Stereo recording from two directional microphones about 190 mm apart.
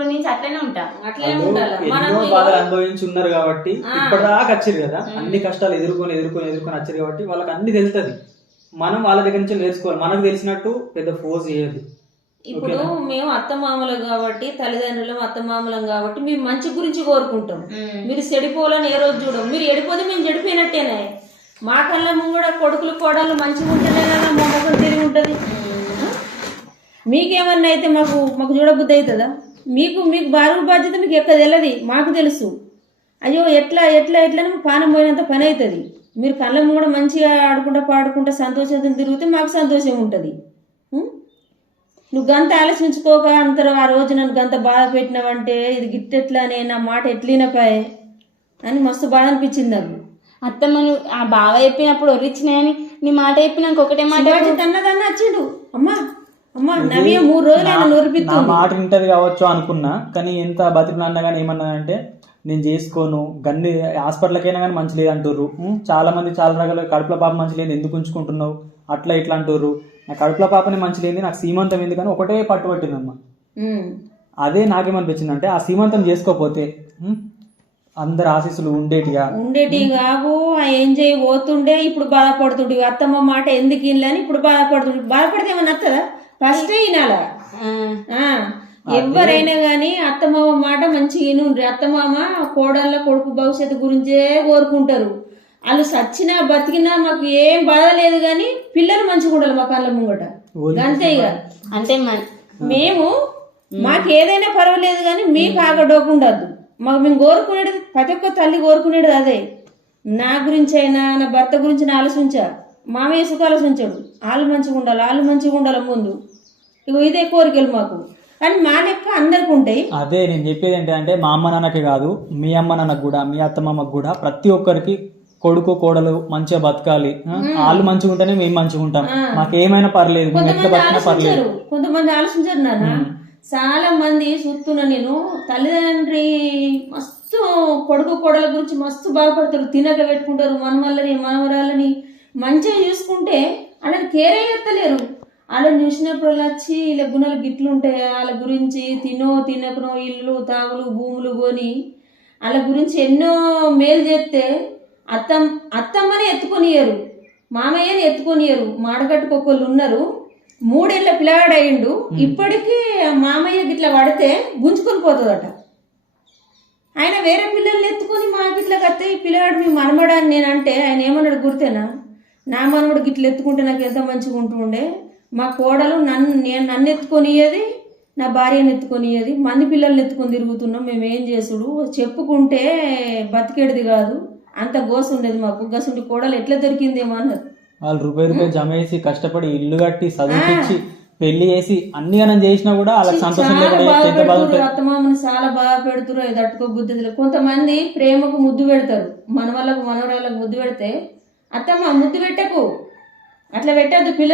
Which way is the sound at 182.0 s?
45° right (ahead or behind).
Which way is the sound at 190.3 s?
45° right (ahead or behind).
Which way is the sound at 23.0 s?
25° right (ahead or behind).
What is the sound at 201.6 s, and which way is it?
Speech, 45° right (ahead or behind).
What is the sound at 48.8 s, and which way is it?
A woman's voice, 40° right (ahead or behind).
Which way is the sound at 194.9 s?
45° right (ahead or behind).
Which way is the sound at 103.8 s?
45° right (ahead or behind).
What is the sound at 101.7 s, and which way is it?
A woman's voice, 30° left (ahead or behind).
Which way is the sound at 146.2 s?
45° right (ahead or behind).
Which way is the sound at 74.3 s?
15° right (ahead or behind).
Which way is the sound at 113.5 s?
40° right (ahead or behind).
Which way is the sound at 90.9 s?
45° right (ahead or behind).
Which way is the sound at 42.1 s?
40° right (ahead or behind).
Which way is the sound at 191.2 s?
20° right (ahead or behind).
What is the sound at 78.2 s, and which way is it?
Speech, 15° right (ahead or behind).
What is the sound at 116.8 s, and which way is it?
A woman's voice, 40° right (ahead or behind).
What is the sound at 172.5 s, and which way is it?
A woman's voice, 45° right (ahead or behind).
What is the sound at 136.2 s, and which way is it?
A woman's voice, 45° right (ahead or behind).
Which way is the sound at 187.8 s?
25° right (ahead or behind).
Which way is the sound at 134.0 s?
45° right (ahead or behind).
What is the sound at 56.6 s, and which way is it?
A woman's voice, 45° right (ahead or behind).